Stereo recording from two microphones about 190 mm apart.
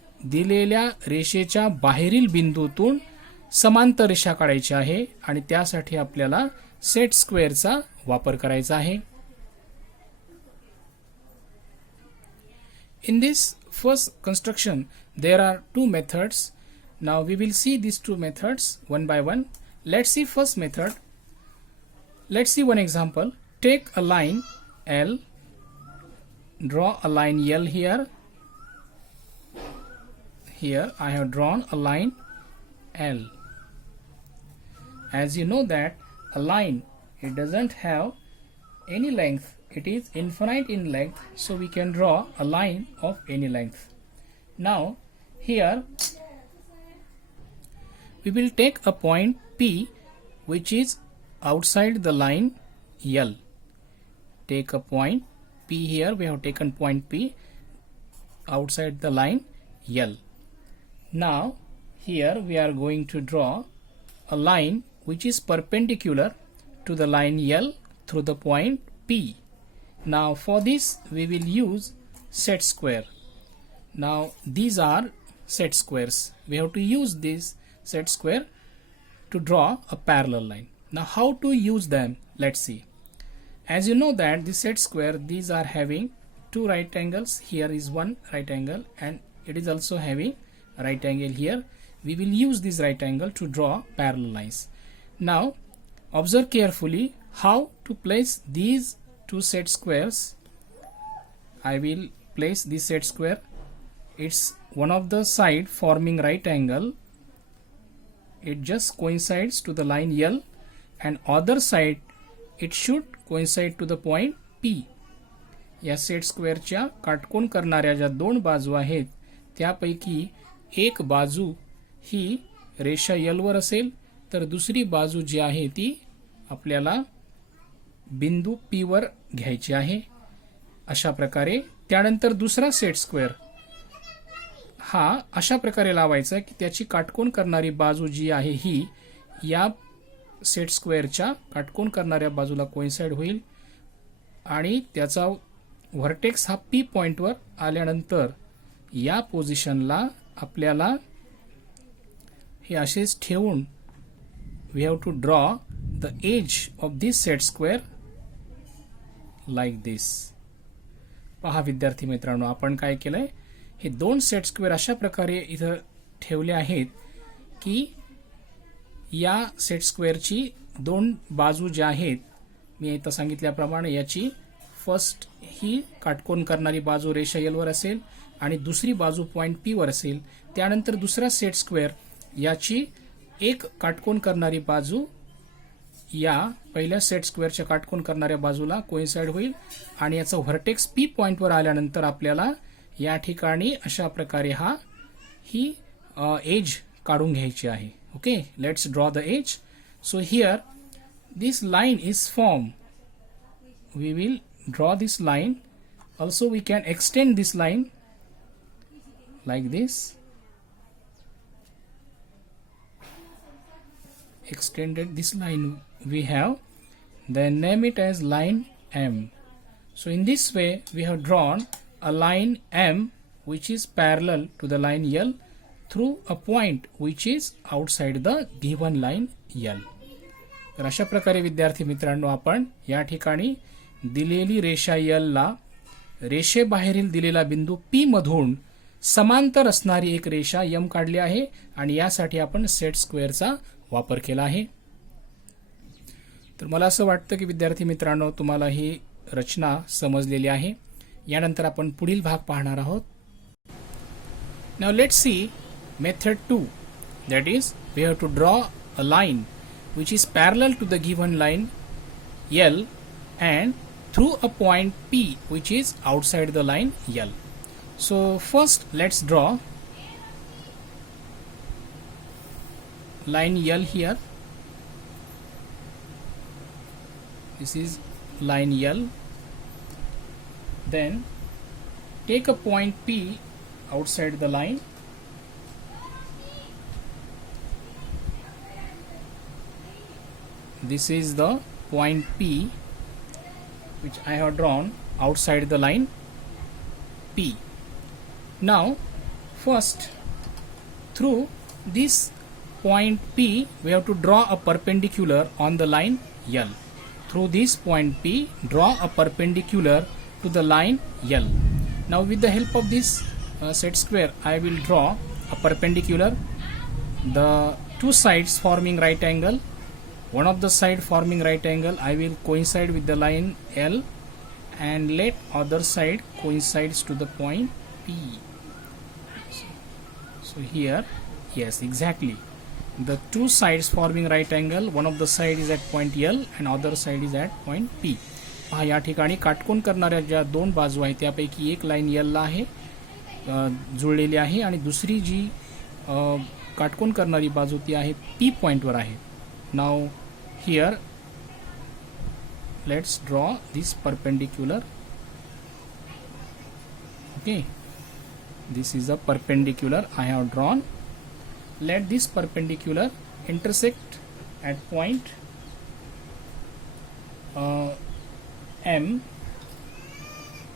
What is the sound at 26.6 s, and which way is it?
Speech, 55° right (ahead or behind).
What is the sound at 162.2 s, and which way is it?
A child's voice, 55° right (ahead or behind).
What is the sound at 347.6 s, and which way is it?
Speech, 55° right (ahead or behind).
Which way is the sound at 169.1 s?
60° right (ahead or behind).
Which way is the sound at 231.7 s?
55° right (ahead or behind).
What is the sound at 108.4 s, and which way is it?
Speech, 55° right (ahead or behind).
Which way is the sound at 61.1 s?
45° right (ahead or behind).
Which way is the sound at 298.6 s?
60° right (ahead or behind).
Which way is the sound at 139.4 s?
55° right (ahead or behind).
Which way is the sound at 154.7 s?
55° right (ahead or behind).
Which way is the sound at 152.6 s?
55° right (ahead or behind).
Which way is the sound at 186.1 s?
60° right (ahead or behind).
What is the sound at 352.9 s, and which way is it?
Speech, 55° right (ahead or behind).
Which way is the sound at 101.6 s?
55° right (ahead or behind).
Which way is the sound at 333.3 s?
55° right (ahead or behind).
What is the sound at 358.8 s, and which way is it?
Speech, 60° right (ahead or behind).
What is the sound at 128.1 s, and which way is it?
Speech, 55° right (ahead or behind).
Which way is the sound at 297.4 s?
60° right (ahead or behind).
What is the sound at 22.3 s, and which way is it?
Speech, 55° right (ahead or behind).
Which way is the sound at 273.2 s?
60° right (ahead or behind).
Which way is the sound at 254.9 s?
60° right (ahead or behind).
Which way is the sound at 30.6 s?
60° right (ahead or behind).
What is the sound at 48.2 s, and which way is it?
Speech, 55° right (ahead or behind).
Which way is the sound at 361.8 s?
55° right (ahead or behind).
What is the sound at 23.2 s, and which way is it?
Speech, 55° right (ahead or behind).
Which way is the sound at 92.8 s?
55° right (ahead or behind).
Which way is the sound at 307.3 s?
60° right (ahead or behind).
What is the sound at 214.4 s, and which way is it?
Speech, 55° right (ahead or behind).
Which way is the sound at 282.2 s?
50° right (ahead or behind).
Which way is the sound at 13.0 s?
60° right (ahead or behind).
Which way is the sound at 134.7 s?
60° right (ahead or behind).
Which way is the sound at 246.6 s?
55° right (ahead or behind).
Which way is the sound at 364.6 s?
45° right (ahead or behind).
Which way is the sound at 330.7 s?
55° right (ahead or behind).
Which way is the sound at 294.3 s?
50° right (ahead or behind).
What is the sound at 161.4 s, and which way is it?
Speech, 55° right (ahead or behind).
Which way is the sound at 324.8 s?
60° right (ahead or behind).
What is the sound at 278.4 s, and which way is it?
Speech, 60° right (ahead or behind).